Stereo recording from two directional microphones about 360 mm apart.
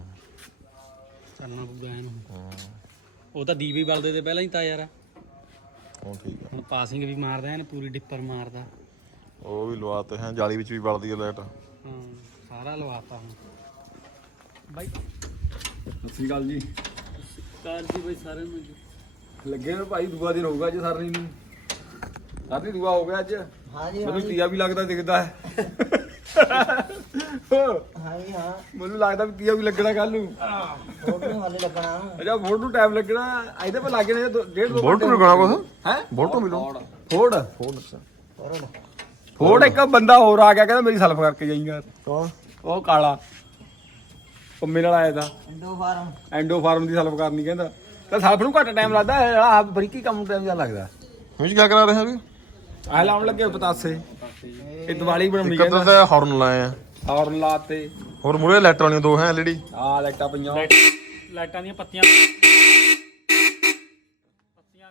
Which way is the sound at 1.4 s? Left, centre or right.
Right.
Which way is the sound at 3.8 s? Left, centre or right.
Right.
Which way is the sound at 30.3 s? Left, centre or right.
Centre.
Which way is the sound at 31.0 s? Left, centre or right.
Centre.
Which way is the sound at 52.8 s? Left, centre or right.
Centre.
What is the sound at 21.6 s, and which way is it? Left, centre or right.
Mechanisms, right.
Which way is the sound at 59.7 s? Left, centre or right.
Centre.